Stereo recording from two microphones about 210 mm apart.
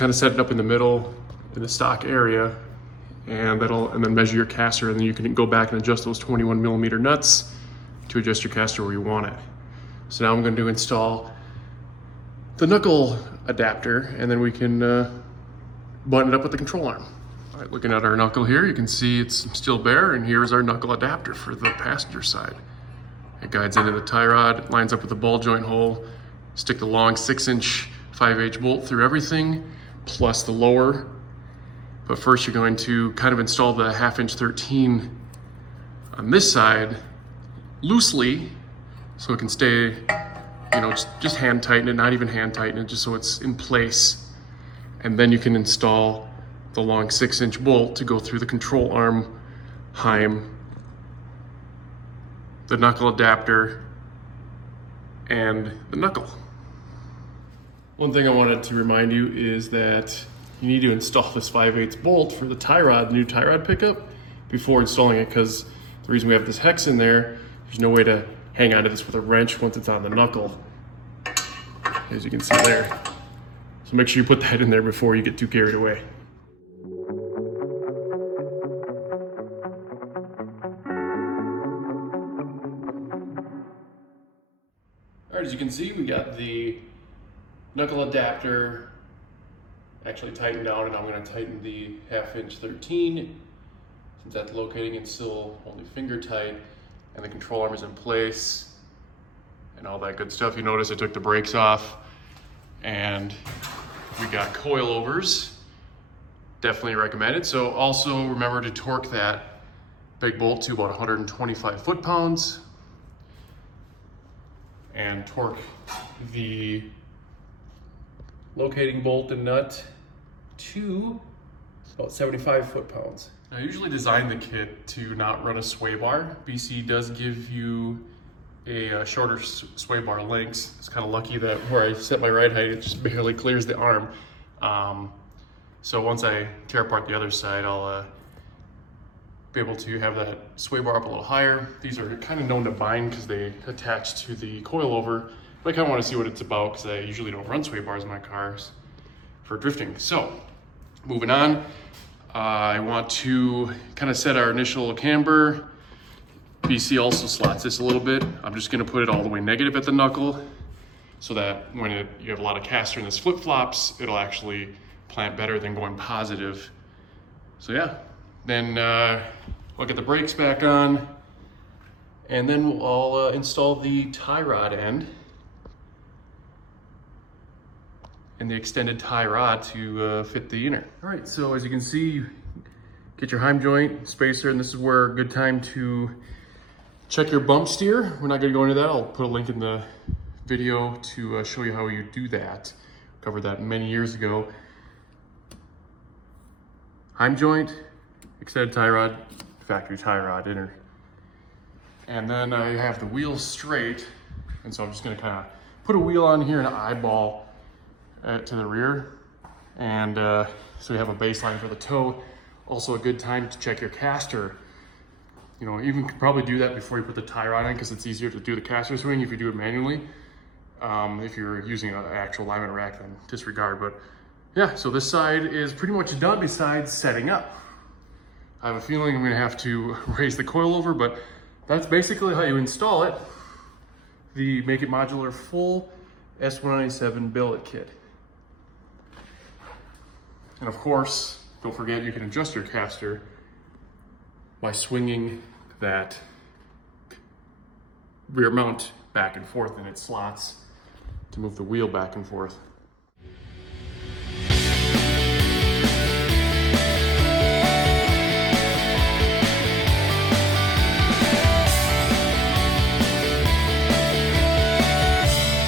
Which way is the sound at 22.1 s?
Centre (ahead or behind).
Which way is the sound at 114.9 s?
15° right (ahead or behind).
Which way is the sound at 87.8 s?
35° right (ahead or behind).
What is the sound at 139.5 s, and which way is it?
Speech, 15° right (ahead or behind).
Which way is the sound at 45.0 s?
Centre (ahead or behind).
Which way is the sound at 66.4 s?
40° right (ahead or behind).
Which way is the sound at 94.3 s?
25° right (ahead or behind).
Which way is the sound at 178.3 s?
15° right (ahead or behind).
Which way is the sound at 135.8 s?
15° right (ahead or behind).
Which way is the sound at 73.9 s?
45° right (ahead or behind).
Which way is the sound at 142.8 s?
5° right (ahead or behind).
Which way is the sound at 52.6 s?
Centre (ahead or behind).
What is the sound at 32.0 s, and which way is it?
Speech, centre (ahead or behind).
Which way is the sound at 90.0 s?
30° right (ahead or behind).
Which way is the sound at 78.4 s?
15° left (ahead or behind).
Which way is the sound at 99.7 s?
10° right (ahead or behind).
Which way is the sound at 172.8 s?
25° right (ahead or behind).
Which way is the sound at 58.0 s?
35° right (ahead or behind).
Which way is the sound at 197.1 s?
5° right (ahead or behind).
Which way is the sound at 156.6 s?
Centre (ahead or behind).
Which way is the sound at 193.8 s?
5° left (ahead or behind).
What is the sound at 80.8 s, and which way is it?
Music, centre (ahead or behind).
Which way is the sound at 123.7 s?
15° right (ahead or behind).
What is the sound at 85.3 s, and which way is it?
A man's voice, 30° right (ahead or behind).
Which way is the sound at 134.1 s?
15° right (ahead or behind).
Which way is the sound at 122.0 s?
45° right (ahead or behind).